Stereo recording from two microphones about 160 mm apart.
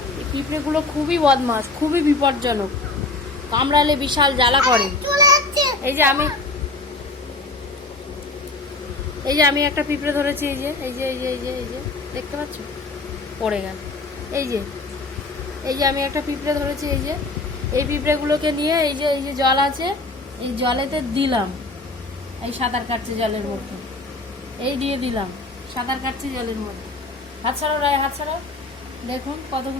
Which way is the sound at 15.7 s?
20° right (ahead or behind).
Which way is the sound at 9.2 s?
25° right (ahead or behind).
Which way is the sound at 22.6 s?
40° right (ahead or behind).